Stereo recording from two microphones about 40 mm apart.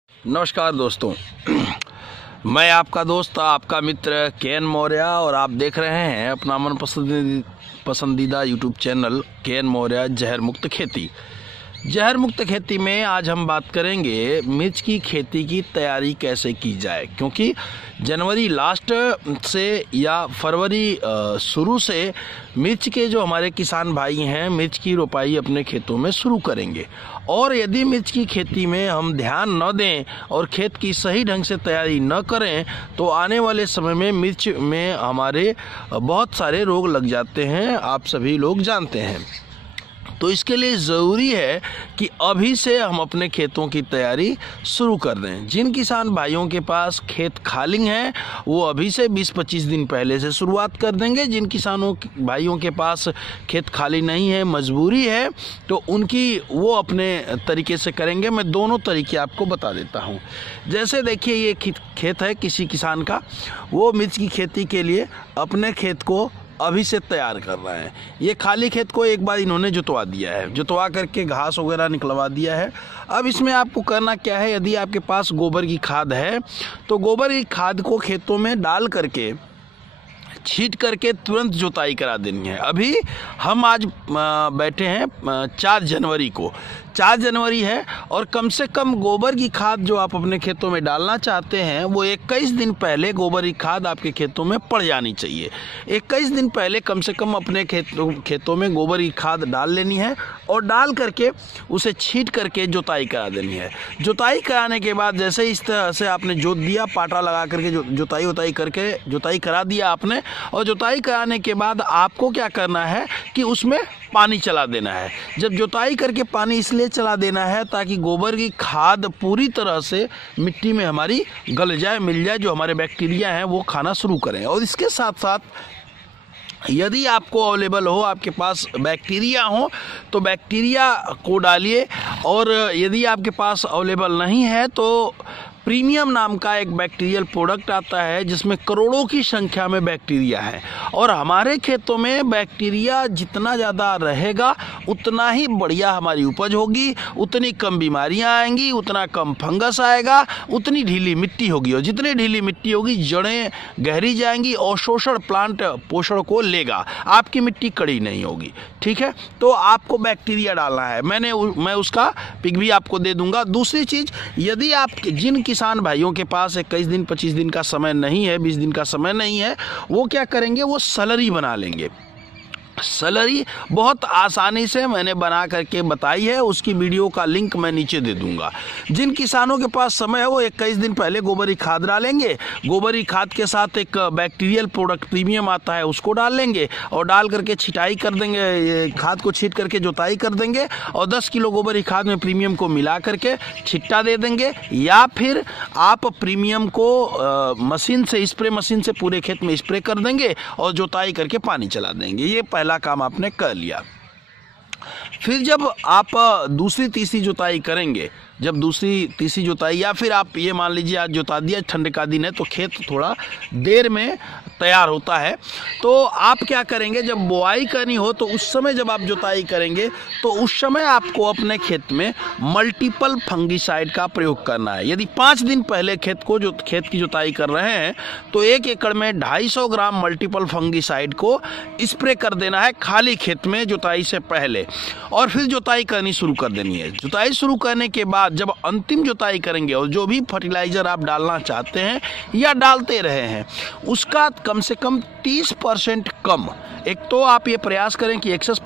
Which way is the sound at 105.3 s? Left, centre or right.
Left.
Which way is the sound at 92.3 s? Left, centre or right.
Left.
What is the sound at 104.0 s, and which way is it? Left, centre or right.
Speech, left.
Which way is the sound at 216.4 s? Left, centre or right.
Left.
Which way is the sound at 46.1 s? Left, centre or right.
Left.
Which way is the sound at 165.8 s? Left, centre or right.
Left.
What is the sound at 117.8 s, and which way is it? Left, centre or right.
Speech, left.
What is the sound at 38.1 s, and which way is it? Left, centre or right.
Speech, centre.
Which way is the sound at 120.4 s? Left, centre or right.
Right.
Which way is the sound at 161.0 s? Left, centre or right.
Left.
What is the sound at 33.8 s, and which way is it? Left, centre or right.
Speech, left.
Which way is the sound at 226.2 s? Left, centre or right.
Left.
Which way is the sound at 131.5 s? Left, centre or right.
Left.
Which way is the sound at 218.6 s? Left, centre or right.
Left.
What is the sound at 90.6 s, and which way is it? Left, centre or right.
Speech, centre.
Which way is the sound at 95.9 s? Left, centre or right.
Left.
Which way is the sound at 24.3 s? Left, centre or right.
Left.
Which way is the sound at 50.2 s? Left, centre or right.
Left.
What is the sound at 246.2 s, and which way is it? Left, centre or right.
A man's voice, centre.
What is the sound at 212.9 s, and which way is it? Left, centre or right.
Speech, right.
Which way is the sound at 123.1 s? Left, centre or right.
Left.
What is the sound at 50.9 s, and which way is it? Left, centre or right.
Speech, left.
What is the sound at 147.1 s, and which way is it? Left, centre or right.
Speech, centre.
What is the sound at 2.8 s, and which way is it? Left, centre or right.
Speech, centre.